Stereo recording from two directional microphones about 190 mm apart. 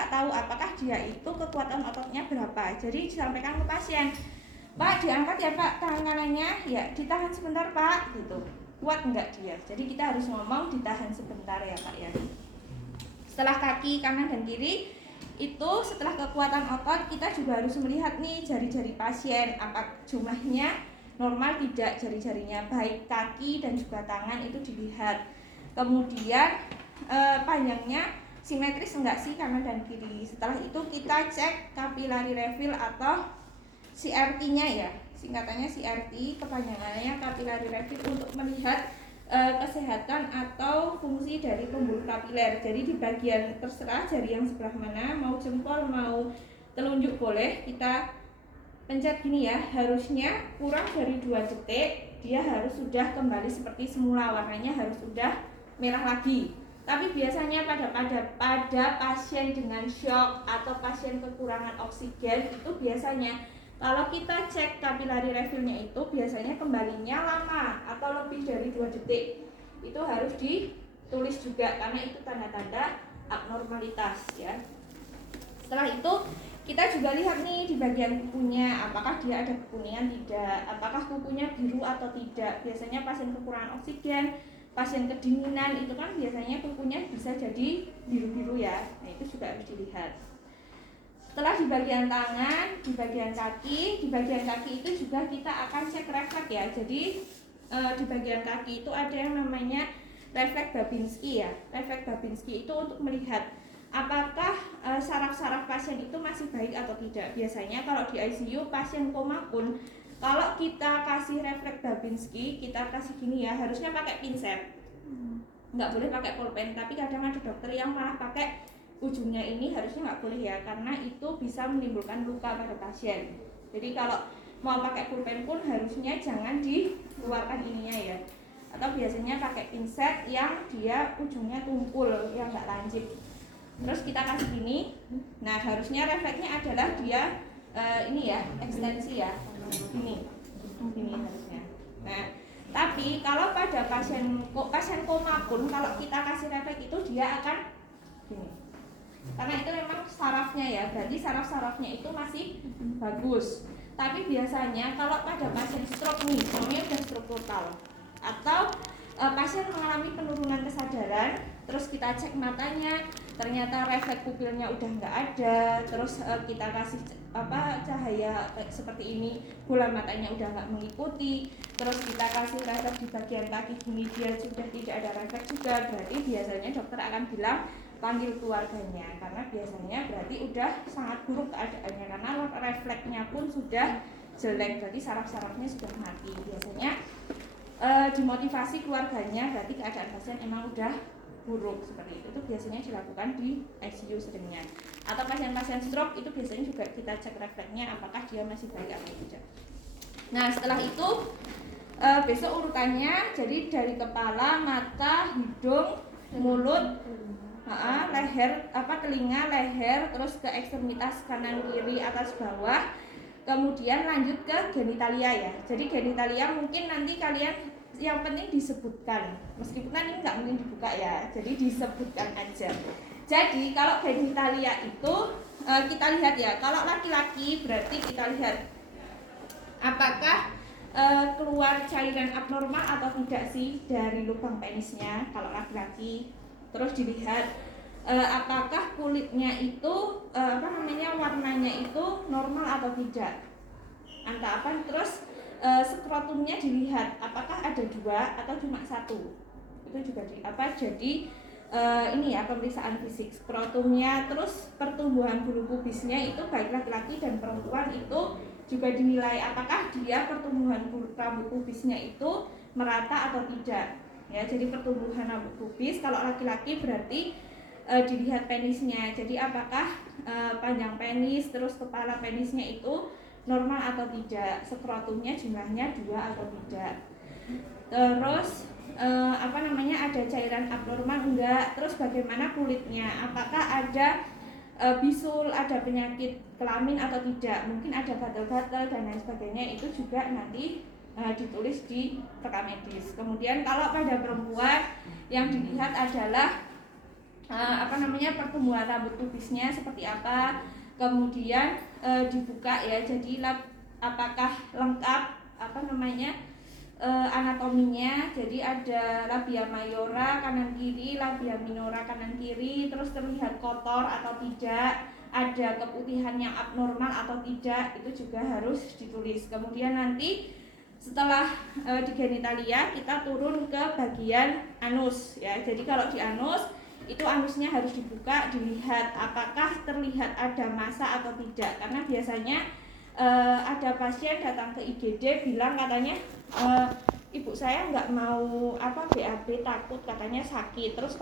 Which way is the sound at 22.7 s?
15° left (ahead or behind).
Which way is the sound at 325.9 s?
20° left (ahead or behind).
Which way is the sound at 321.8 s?
25° left (ahead or behind).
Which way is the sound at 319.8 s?
20° left (ahead or behind).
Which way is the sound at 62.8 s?
20° left (ahead or behind).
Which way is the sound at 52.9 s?
20° left (ahead or behind).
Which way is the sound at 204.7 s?
15° left (ahead or behind).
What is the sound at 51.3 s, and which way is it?
A woman's voice, 35° left (ahead or behind).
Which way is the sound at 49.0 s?
35° left (ahead or behind).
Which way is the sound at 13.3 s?
20° left (ahead or behind).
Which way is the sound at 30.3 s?
15° left (ahead or behind).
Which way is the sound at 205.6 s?
15° left (ahead or behind).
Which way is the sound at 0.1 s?
20° left (ahead or behind).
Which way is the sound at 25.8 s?
15° left (ahead or behind).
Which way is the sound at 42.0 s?
30° left (ahead or behind).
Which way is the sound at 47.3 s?
30° left (ahead or behind).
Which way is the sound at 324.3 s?
20° left (ahead or behind).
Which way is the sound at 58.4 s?
20° left (ahead or behind).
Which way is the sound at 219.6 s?
20° left (ahead or behind).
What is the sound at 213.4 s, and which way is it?
A woman's voice, 20° left (ahead or behind).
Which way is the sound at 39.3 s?
25° left (ahead or behind).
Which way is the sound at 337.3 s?
20° left (ahead or behind).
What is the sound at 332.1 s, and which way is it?
A woman's voice, 20° left (ahead or behind).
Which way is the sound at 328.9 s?
20° left (ahead or behind).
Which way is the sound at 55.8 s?
20° left (ahead or behind).